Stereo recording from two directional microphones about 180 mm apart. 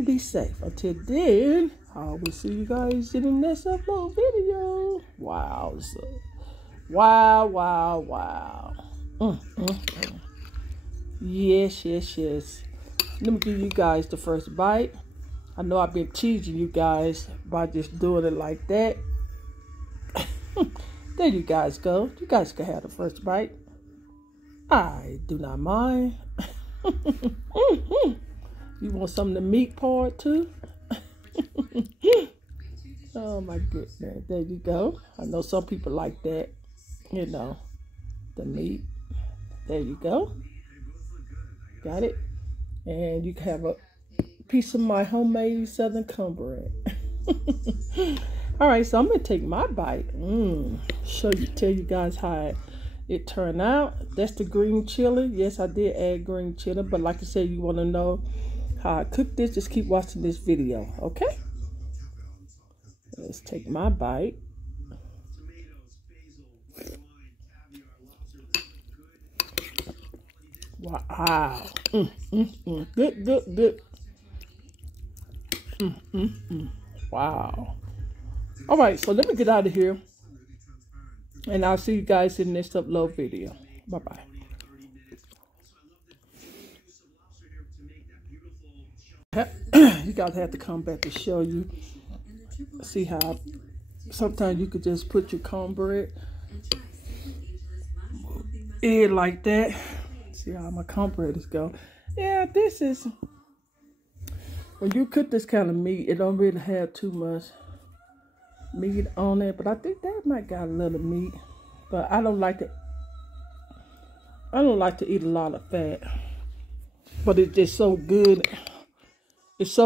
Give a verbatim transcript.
Be safe. Until then, I will see you guys in the next upload video. Wow. So, wow, wow, wow. Mm, mm, mm. Yes, yes, yes. Let me give you guys the first bite. I know I've been teasing you guys by just doing it like that. There you guys go. You guys can have the first bite. I do not mind. You want some of the meat part too? Oh my goodness. There you go. I know some people like that. You know, the meat. There you go. Got it? And you can have a piece of my homemade Southern cornbread. All right, so I'm gonna take my bite. Mm, show you, tell you guys how it turned out. That's the green chili. Yes, I did add green chili, but like I said, you want to know how I cook this, just keep watching this video, okay? Let's take my bite. Wow. Mm, mm, mm. Good, good, good. Mm, mm, mm. Wow. All right, so let me get out of here. And I'll see you guys in the next upload video. Bye-bye. You guys have to come back to show you. See how sometimes you could just put your cornbread in like that. See how my cornbread is going. Yeah, this is, when you cook this kind of meat, it don't really have too much meat on it, but I think that might got a little meat. But I don't like to I don't like to eat a lot of fat, but it's just so good. It's so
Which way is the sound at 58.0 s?
40° right (ahead or behind).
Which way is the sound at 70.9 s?
Centre (ahead or behind).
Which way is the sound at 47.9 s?
5° right (ahead or behind).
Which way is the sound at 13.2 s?
5° right (ahead or behind).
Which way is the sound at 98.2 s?
Centre (ahead or behind).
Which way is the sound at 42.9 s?
35° right (ahead or behind).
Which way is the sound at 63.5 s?
40° right (ahead or behind).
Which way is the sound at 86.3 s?
65° right (ahead or behind).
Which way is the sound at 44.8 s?
50° right (ahead or behind).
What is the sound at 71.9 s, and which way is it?
Speech, 10° right (ahead or behind).